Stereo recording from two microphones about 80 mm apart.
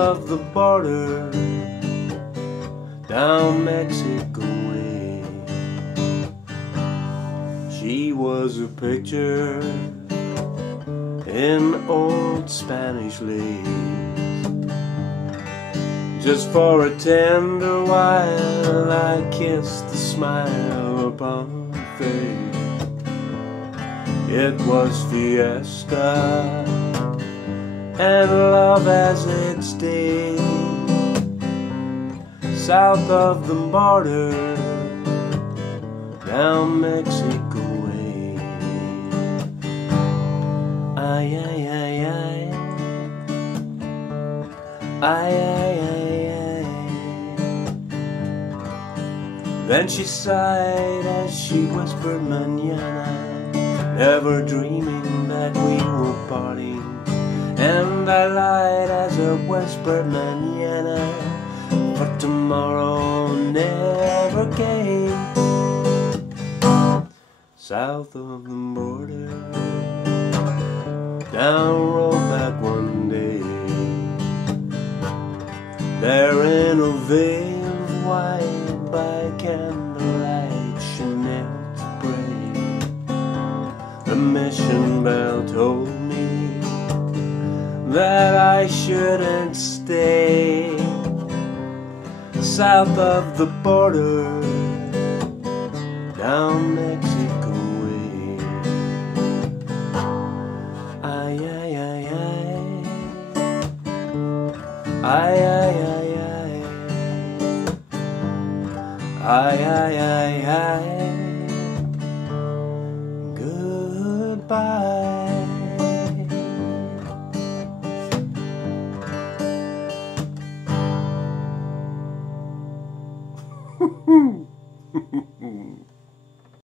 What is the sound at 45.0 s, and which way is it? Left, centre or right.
Music, left.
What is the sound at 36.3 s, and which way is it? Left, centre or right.
Music, left.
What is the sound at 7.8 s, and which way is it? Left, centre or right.
Music, left.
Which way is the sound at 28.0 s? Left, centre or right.
Left.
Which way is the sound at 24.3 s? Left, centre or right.
Left.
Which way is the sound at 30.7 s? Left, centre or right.
Centre.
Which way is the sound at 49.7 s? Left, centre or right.
Left.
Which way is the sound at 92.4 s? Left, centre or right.
Left.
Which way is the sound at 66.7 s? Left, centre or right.
Centre.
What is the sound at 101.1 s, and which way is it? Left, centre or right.
Music, left.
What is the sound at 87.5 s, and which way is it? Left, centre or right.
Music, left.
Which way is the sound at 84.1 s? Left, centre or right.
Left.